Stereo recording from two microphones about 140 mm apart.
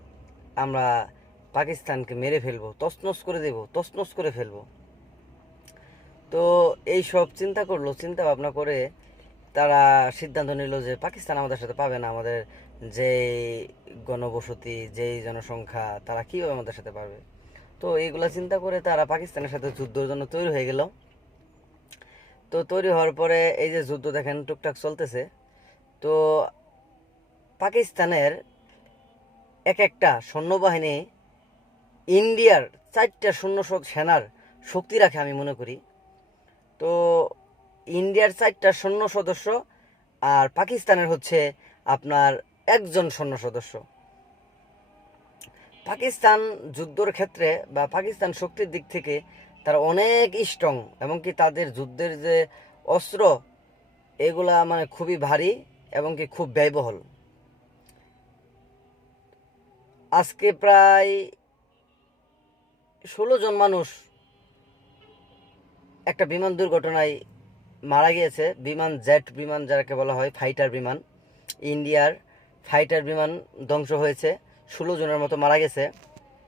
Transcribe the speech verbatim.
আমরা পাকিস্তানকে মেরে ফেলবো, তছনছ করে দেব, তছনছ করে ফেলবো। তো এই সব চিন্তা করলো, চিন্তা ভাবনা করে তারা সিদ্ধান্ত নিল যে পাকিস্তান আমাদের সাথে পাবে না, আমাদের যে গণবসতি, যেই জনসংখ্যা, তারা কীভাবে আমাদের সাথে পারবে। তো এইগুলা চিন্তা করে তারা পাকিস্তানের সাথে যুদ্ধের জন্য তৈরি হয়ে গেল। তো তৈরি হওয়ার পরে এই যে যুদ্ধ দেখেন টুকটাক চলতেছে। তো পাকিস্তানের এক একটা সৈন্যবাহিনী ইন্ডিয়ার চারটা সৈন্য সেনার শক্তি রাখে আমি মনে করি। তো ইন্ডিয়ার চারটা সৈন্য সদস্য আর পাকিস্তানের হচ্ছে আপনার একজন সৈন্য সদস্য। পাকিস্তান যুদ্ধের ক্ষেত্রে বা পাকিস্তান শক্তির দিক থেকে তারা অনেক স্ট্রং, এমনকি তাদের যুদ্ধের যে অস্ত্র এগুলা মানে খুবই ভারী এবং কি খুব ব্যয়বহুল। আজকে প্রায় ষোলো জন মানুষ একটা বিমান দুর্ঘটনায় মারা গিয়েছে। বিমান জেট বিমান যাকে বলা হয়, ফাইটার বিমান, ইন্ডিয়ার ফাইটার বিমান ধ্বংস হয়েছে, ষোলো জনের মতো মারা গেছে।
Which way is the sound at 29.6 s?
20° left (ahead or behind).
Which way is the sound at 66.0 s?
25° left (ahead or behind).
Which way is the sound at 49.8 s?
30° left (ahead or behind).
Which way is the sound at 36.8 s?
20° left (ahead or behind).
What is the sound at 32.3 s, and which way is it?
Speech, 20° left (ahead or behind).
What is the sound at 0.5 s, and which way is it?
Speech, 25° left (ahead or behind).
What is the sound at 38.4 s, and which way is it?
Speech, 25° left (ahead or behind).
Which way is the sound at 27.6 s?
25° left (ahead or behind).